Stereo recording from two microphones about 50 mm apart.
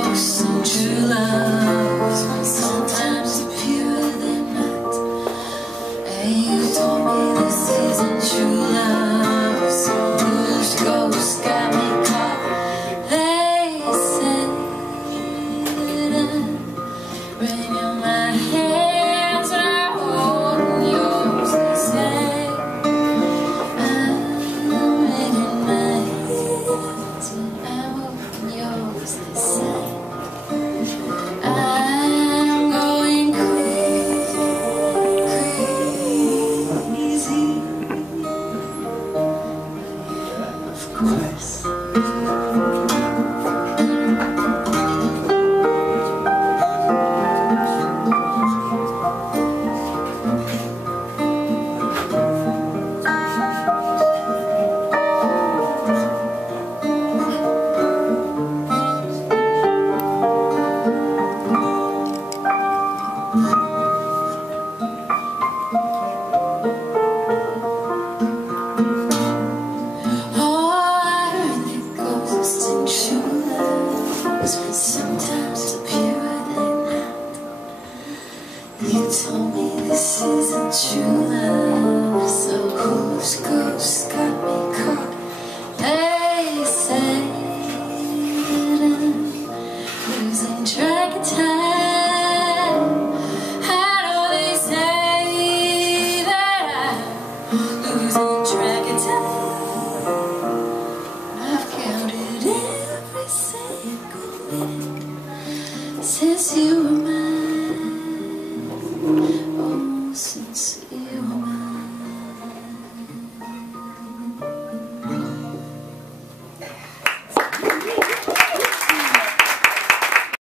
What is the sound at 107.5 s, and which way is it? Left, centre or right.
Vehicle, centre.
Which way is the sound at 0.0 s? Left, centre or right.
Centre.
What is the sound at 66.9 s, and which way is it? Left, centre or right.
Music, centre.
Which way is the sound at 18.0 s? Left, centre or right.
Centre.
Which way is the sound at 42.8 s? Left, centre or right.
Centre.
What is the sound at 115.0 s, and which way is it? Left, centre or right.
Music, centre.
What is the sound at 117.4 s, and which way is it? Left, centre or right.
Clapping, right.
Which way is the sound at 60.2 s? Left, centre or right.
Centre.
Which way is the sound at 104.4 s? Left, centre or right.
Centre.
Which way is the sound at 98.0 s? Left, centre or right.
Centre.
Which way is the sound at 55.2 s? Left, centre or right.
Centre.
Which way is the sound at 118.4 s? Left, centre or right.
Centre.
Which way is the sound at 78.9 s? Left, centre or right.
Centre.